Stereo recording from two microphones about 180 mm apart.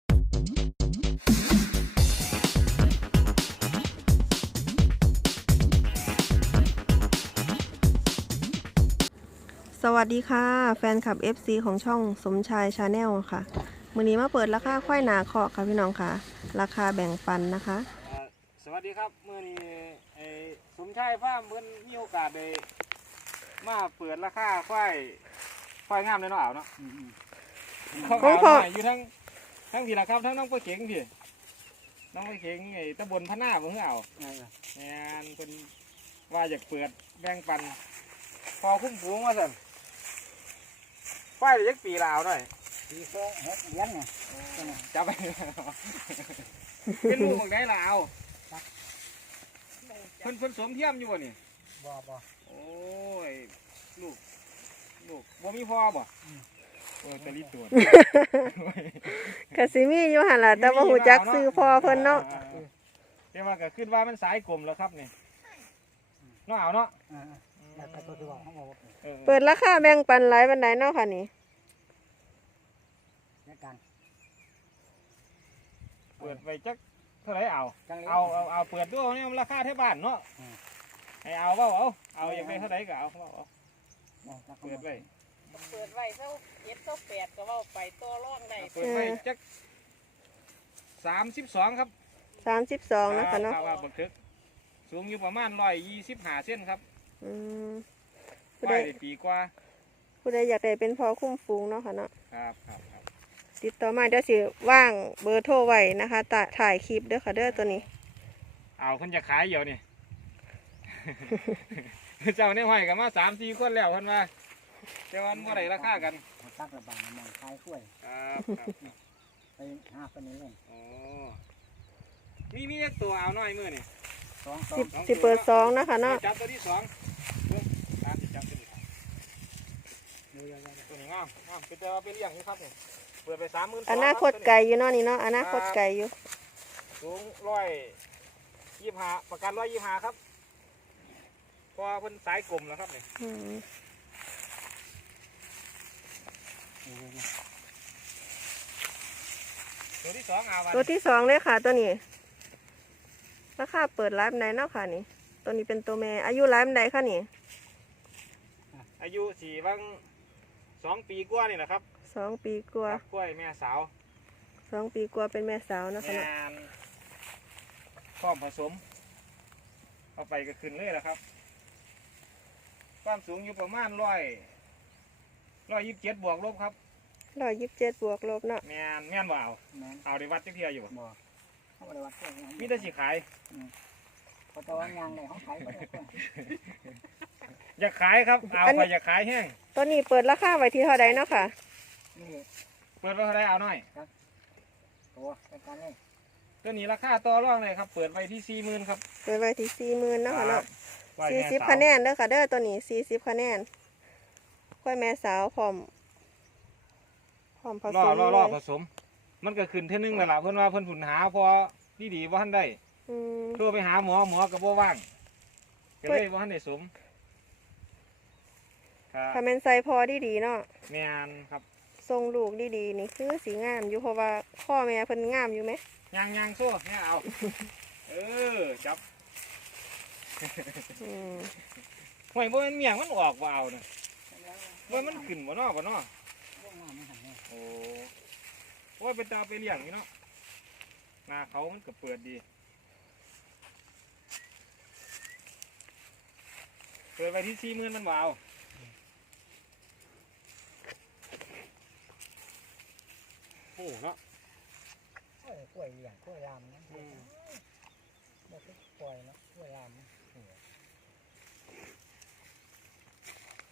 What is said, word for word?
สวัสดีค่ะแฟนคลับ เอฟ ซี ของช่องสมชายชาแนลค่ะมื้อนี้มาเปิดราคาควายหนาคอกค่ะพี่น้องค่ะราคาแบ่งปันนะคะสวัสดีครับมื้อนี้ไอ้สมชายฟาร์มเพิ่นมีโอกาสได้มาเปิดราคาควายควายงามเลยเนาะเอาเนาะเขาขายอยู่ทั้งทั้งพี่ละครับทั้งน้องปลาเข็งพี่น้องปลาเข็งไอ้ตำบลพะหน้าเพิ่นเอาแม่นเพิ่นว่าอยากเปิดแบ่งปันพอคุ้มฝูงมาสั่นควายยักปีลาวหน่อยปีสองหกเลี้ยงเนี่ยจับไปเป็นลูกของไหนลาวเพิ่นเพิ่นสมเทียมอยู่บ่นี่บ่บ่โอ้ยลูกลูกบ่มีพ่อบ่โอ้ยตะลิดตัวกะสิมีอยู่หั่นล่ะแต่บ่ฮู้จักชื่อพ่อเพิ่นเนาะแต่ว่าก็คิดว่ามันสายกลมแล้วครับนี่เนาะเอาเนาะเปิดราคาแบ่งปันหลายบันไดเนาะค่ะนี่เปิดไปจักเท่าไรเอาเอาเอาเอาเปิดด้วยนี่ราคาเท่าบ้านเนาะให้เอาว่าเอาเอาอย่างไรเท่าไรก็เอาเอาเปิดไว้เปิดไว้เท่าเจ็ดเท่าแปดก็ว่าไปตัวร่องได้เปิดไว้จักสามสิบสองครับสามสิบสองนะคะเนาะว่าบักทึกสูงอยู่ประมาณร้อยยี่สิบห้าเส้นครับอืมผู้ใดปีกว่าผู้ใดอยากได้เป็นพอคุ้มฟูงเนาะค่ะเนาะครับครับครับติดต่อมาเดี๋ยวสิว่างเบอร์โทรไว้นะคะถ่ายคลิปเด้อค่ะเด้อตัวนี้เอาคนจะขายเดี๋ยวนี่ เจ้าเนี่ยห้อยกันมาสามสี่คนแล้วคนมาเจ้าวันเมื่อไรราคากันตักระบาดมองขายกล้วยครับครับไปห้าคนนี้เลยโอ้มีมีตัวเอาหน่อยมือนี่สิบสิบเปิดสองนะคะเนาะจับตัวที่สองตามจับตัวนี้ตัวนี้งามงามเป็นแต่ว่าเป็นเลี้ยงนี่ครับเนี่ยเปิดไปสามหมื่นอนาคตไก่อยู่เนาะนี่เนาะอนาคตไก่อยู่สูงร้อยยี่ห้าประกันร้อยยี่ห้าครับพอเป็นสายกลมแล้วครับเนี่ยตัวที่สองเอาตัวที่สองเลยค่ะตัวนี้ราคาเปิดไลฟ์ไหนเนาะค่ะนี่ตัวนี้เป็นตัวแม่อายุไลฟ์ไหนค่ะนี่อายุสี่วังสองปีกว่านี่แหละครับสองปีกว่ากล้วยแม่สาวสองปีกว่าเป็นแม่สาวนะคะงานพร้อมผสมเอาไปก็ขึ้นเลยแหละครับความสูงอยู่ประมาณร้อยร้อยยี่สิบเจ็ดบวกลบครับร้อยยี่สิบเจ็ดบวกลบเนาะแม่นแม่นว่าเอาเอาได้วัดจักเทียอยู่บ่มีแต่สิขายพอตอนงานเลยเขาขายอยากขายครับเอาไปอยากขายแห้งตัวนี้เปิดราคาไว้ที่เท่าใดเนาะค่ะเปิดไว้เท่าใดเอาหน่อยครับตัวเป็นการเลยตัวนี้ราคาต่อรองเลยครับเปิดไว้ที่สี่หมื่นครับเปิดไว้ที่สี่หมื่นเนาะค่ะเนาะสี่สิบคะแนนเด้อค่ะเด้อตัวนี้สี่สิบคะแนนกล้วยแม่สาวพร้อมพร้อมผสมรอรอผสมมันก็ขึ้นเท่านึงแล้วล่ะเพื่อนว่าเพื่อนผุนหาพอดีดีว่าท่านได้โทรไปหาหมอหมอกับบ่ว่างก็เลยว่าท่านได้สมถ้าเป็นไซพอดีดีเนาะแม่นครับทรงลูกดีดีนี่คือสีงามอยู่เพราะว่าพ่อแม่เพิ่นงามอยู่ไหมยางยางโซ่เนี่ยเอาเออจับหอยบ่มันเมียงมันออกว่าเอาเนี่ยว่ามันขึ้นบ่นอบ่นอโอ้ว่าเป็นตาไปเลี้ยงนี่เนาะนาเขามันก็เปิดดีเปิดไปที่สี่หมื่นมันวาวโอ้เนาะกล้วยเลี้ยงกล้วยรามนะไม่ใช่กล้วยนะกล้วยราม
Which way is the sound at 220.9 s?
60° right (ahead or behind).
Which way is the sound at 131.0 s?
40° left (ahead or behind).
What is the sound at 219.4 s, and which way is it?
Speech, 5° right (ahead or behind).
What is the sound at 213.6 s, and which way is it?
A man's voice, 65° right (ahead or behind).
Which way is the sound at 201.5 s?
15° left (ahead or behind).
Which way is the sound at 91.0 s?
65° left (ahead or behind).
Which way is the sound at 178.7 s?
45° right (ahead or behind).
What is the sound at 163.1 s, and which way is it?
Speech, 40° right (ahead or behind).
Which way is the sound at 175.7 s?
45° right (ahead or behind).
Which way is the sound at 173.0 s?
40° right (ahead or behind).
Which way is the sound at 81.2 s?
45° left (ahead or behind).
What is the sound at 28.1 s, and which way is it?
Speech, 35° left (ahead or behind).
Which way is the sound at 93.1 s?
65° left (ahead or behind).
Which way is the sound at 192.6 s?
65° right (ahead or behind).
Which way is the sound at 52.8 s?
65° left (ahead or behind).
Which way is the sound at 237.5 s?
50° right (ahead or behind).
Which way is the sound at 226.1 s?
65° right (ahead or behind).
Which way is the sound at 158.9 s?
40° right (ahead or behind).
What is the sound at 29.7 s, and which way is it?
Speech, 45° left (ahead or behind).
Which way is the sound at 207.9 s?
70° right (ahead or behind).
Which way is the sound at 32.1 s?
55° left (ahead or behind).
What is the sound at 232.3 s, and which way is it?
Speech, 35° right (ahead or behind).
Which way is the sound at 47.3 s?
60° left (ahead or behind).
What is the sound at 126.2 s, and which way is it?
Speech, 60° left (ahead or behind).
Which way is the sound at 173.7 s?
55° right (ahead or behind).